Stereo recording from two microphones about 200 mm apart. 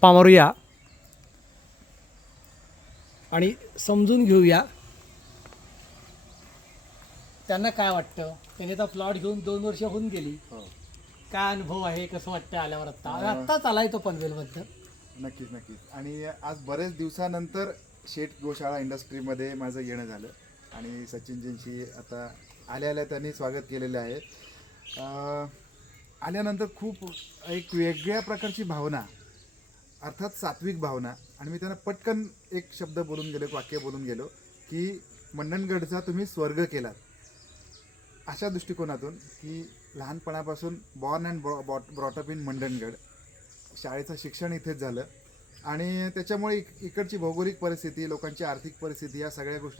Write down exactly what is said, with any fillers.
पामरूया आणि समजून घेऊया त्यांना काय वाटतं. त्याने आता प्लॉट घेऊन दोन वर्ष होऊन गेली, काय अनुभव आहे, कसं वाटतं आल्यावर? आत्ता आत्ताच आलाय तो पनवेलबद्दल. नक्कीच नक्कीच. आणि आज बरेच दिवसानंतर शेठ गोशाळा इंडस्ट्रीमध्ये माझं येणं झालं आणि सचिनजींशी आता आल्या आल्या त्यांनी स्वागत केलेलं आहे. आल्यानंतर खूप एक वेगळ्या प्रकारची भावना, अर्थात सात्विक भावना. आणि मी त्यांना पटकन एक शब्द बोलून गेलो, एक वाक्य बोलून गेलो की मंडणगडचा तुम्ही स्वर्ग केलात. अशा दृष्टिकोनातून की लहानपणापासून born and bought brought up in Mandangad, शाळेचं शिक्षण इथेच झालं आणि त्याच्यामुळे इकडची भौगोलिक परिस्थिती, लोकांची आर्थिक परिस्थिती, या सगळ्या गोष्टी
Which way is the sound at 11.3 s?
15° left (ahead or behind).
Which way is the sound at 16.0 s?
20° right (ahead or behind).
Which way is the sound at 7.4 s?
20° left (ahead or behind).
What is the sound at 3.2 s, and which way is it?
Speech, 40° left (ahead or behind).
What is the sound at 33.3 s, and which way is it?
Speech, 15° right (ahead or behind).